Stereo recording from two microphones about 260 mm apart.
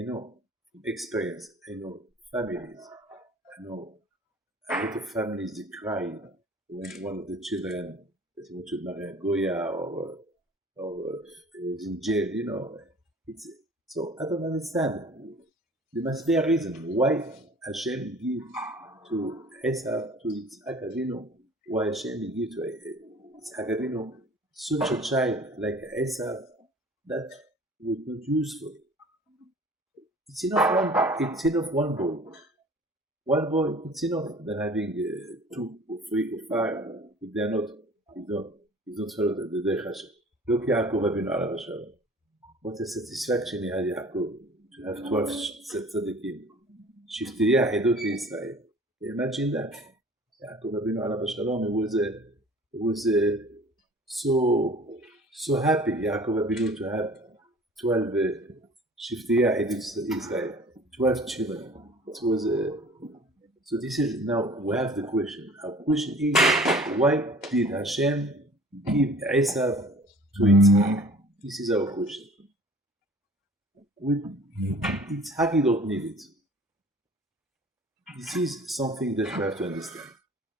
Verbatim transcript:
I know from experience, I know families, I know a lot of families they cry when one of the children that want to marry a Goya or, or was in jail, you know. It's, so I don't understand. There must be a reason why Hashem give to Esav, to Yitzhak Avinu, why Hashem give to Yitzhak Avinu such a child like Esav that was not useful. It's enough one. It's enough one boy. One boy. It's enough than having uh, two or three or five if they are not. If not, if not follow the Derech Hashem. Look, Yaakov Avinu alav hashalom. What a satisfaction he had, Yaakov, to have twelve tzaddikim. Shiftei Ahidut LiYisrael. Imagine that. Yaakov Avinu alav hashalom. He was a, he was a, so so happy, Yaakov Avinu, to have twelve uh, Shiftei Ahidut LiYisrael, twelve children. It was a. So this is now we have the question. Our question is, why did Hashem give Esav to Yitzhak? This is our question. With Yitzhak, you don't need it. This is something that we have to understand.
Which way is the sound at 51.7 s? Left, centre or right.
Centre.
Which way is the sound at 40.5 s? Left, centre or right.
Centre.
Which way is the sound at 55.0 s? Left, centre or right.
Centre.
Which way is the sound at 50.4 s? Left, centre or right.
Centre.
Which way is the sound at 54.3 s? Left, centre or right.
Right.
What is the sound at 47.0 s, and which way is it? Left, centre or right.
Speech, centre.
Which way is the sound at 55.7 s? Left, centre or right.
Centre.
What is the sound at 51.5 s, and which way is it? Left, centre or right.
Speech, right.